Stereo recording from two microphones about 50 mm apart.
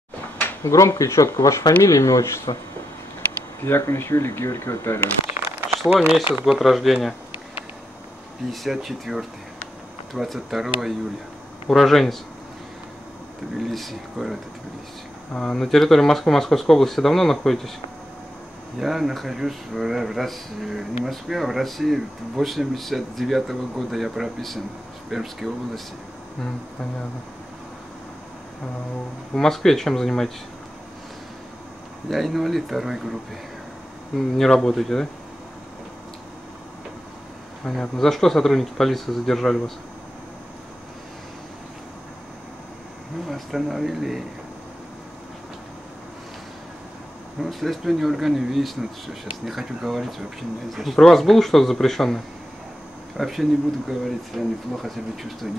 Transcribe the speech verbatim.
Громко и четко. Ваша фамилия, имя, отчество? Якунишвили Георгий Витальевич. Число, месяц, год рождения? пятьдесят четвёртый. двадцать второго июля. Уроженец? Тбилиси, город Тбилиси. А на территории Москвы, Московской области давно находитесь? Я нахожусь в России, не в Москве, а в России. восемьдесят девятого года я прописан в Пермской области. Mm, понятно. А в Москве чем занимаетесь? Я инвалид второй группы. Не работаете, да? Понятно. За что сотрудники полиции задержали вас? Ну, остановили. Ну, следственные органы выяснят все. Сейчас не хочу говорить вообще нельзя. Про вас было что-то запрещенное? Вообще не буду говорить, я неплохо себя чувствую.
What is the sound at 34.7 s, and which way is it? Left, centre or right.
Speech, centre.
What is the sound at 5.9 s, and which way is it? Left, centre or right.
Speech, centre.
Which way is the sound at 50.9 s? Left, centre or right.
Centre.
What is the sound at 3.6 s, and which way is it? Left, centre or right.
Speech, left.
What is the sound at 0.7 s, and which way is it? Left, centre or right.
Speech, left.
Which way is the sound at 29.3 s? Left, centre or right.
Centre.